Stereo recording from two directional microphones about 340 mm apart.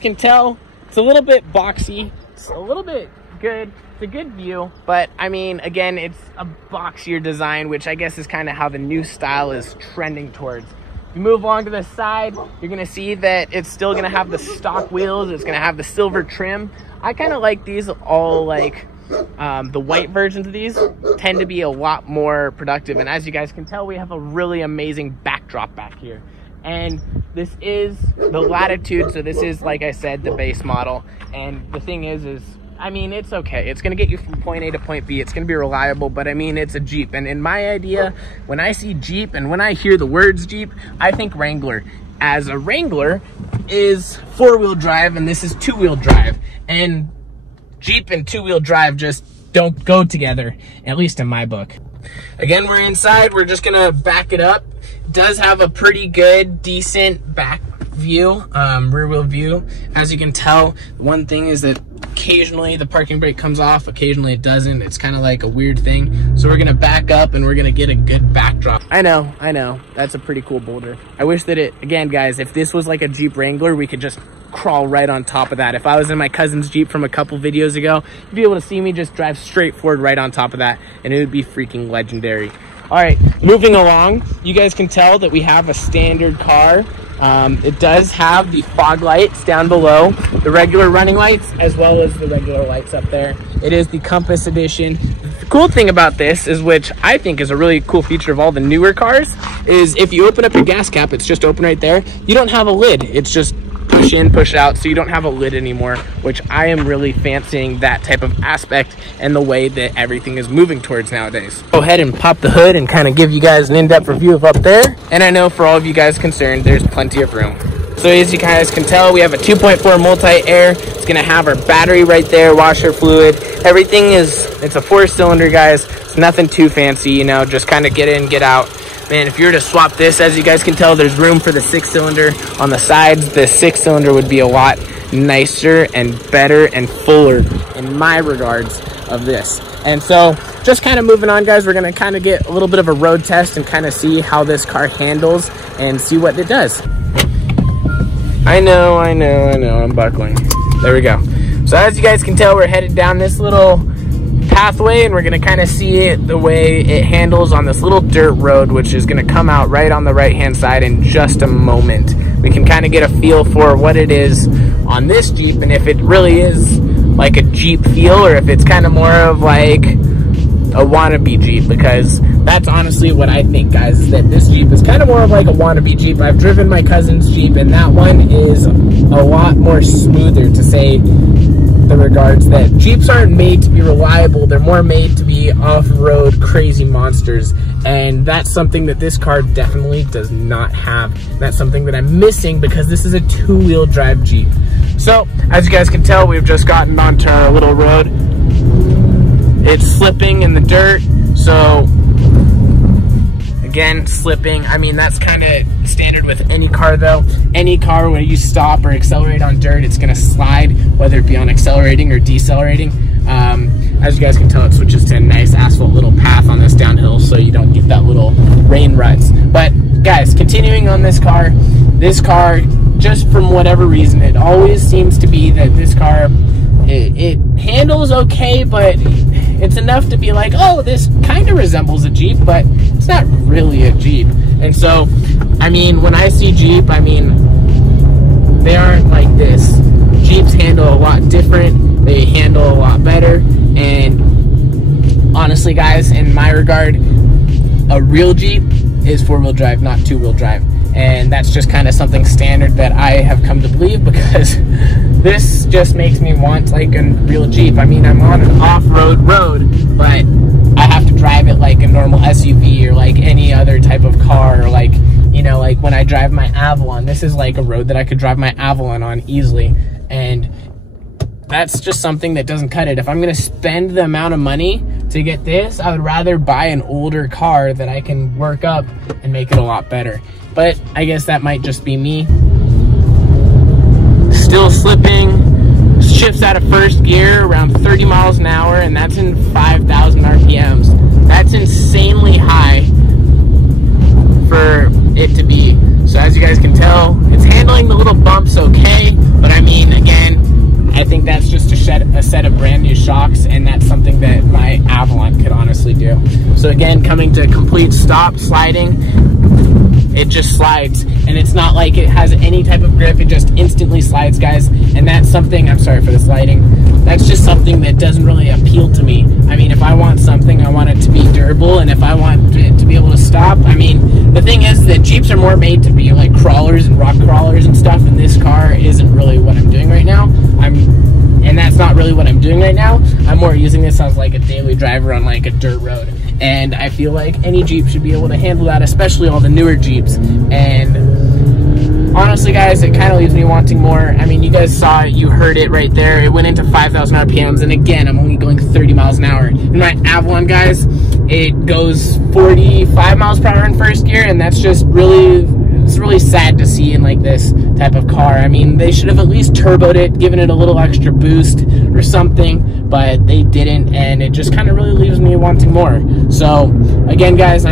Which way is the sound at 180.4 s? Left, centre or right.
Centre.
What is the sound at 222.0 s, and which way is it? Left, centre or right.
Speech, centre.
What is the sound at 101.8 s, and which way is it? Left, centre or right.
Speech, centre.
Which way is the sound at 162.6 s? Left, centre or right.
Centre.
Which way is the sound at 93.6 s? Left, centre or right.
Centre.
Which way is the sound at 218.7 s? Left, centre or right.
Centre.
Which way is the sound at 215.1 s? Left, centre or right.
Right.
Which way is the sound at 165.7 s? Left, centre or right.
Centre.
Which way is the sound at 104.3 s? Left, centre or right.
Centre.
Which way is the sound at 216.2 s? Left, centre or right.
Centre.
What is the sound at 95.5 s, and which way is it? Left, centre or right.
Speech, centre.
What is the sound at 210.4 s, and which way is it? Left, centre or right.
Speech, centre.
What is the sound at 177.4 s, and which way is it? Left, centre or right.
Speech, centre.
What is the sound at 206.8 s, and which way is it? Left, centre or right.
Speech, centre.